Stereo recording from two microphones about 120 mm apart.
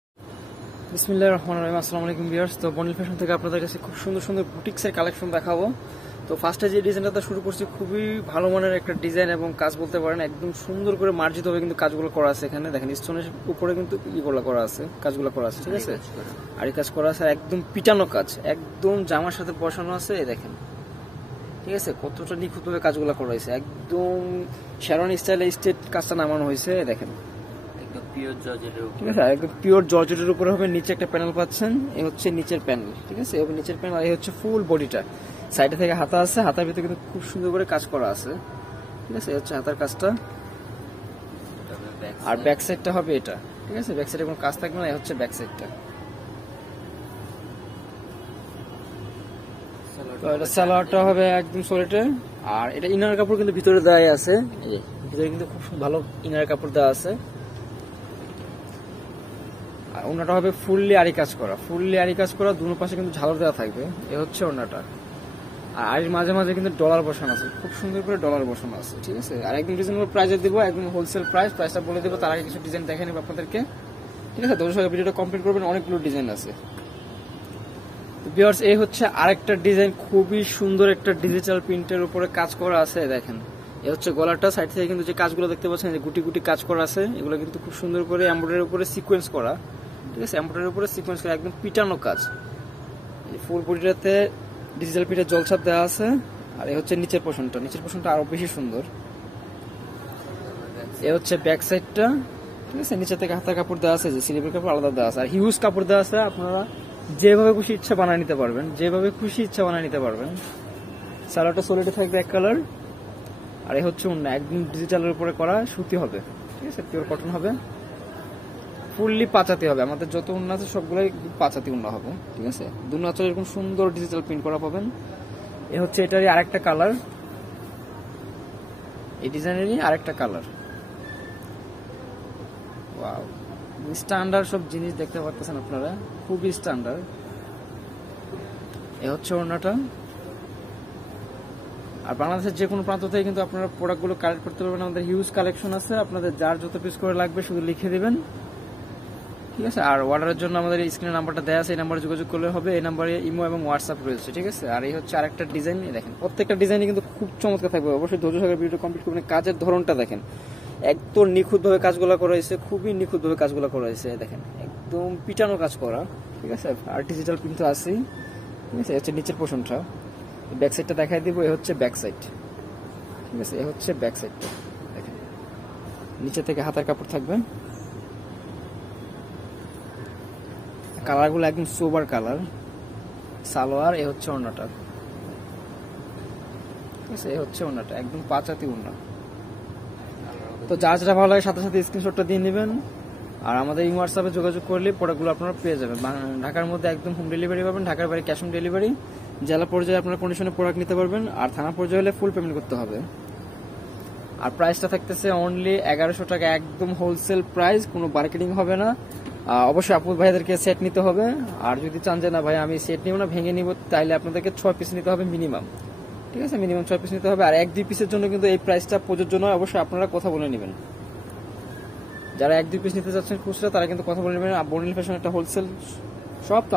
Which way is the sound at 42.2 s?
Centre (ahead or behind).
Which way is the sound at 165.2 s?
Centre (ahead or behind).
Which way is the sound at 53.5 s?
20° left (ahead or behind).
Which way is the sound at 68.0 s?
Centre (ahead or behind).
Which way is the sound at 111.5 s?
30° left (ahead or behind).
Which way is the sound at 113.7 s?
10° left (ahead or behind).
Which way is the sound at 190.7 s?
5° left (ahead or behind).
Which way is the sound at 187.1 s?
5° left (ahead or behind).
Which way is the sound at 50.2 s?
Centre (ahead or behind).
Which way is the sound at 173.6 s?
10° left (ahead or behind).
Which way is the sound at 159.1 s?
5° left (ahead or behind).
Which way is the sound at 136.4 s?
5° left (ahead or behind).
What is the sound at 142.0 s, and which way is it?
Speech, centre (ahead or behind).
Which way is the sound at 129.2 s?
Centre (ahead or behind).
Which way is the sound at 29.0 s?
15° left (ahead or behind).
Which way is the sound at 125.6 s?
15° left (ahead or behind).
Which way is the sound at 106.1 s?
20° left (ahead or behind).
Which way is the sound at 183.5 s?
5° left (ahead or behind).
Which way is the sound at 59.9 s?
Centre (ahead or behind).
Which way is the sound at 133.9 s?
Centre (ahead or behind).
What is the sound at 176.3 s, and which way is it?
Speech, 5° left (ahead or behind).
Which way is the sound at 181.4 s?
Centre (ahead or behind).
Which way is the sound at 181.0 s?
Centre (ahead or behind).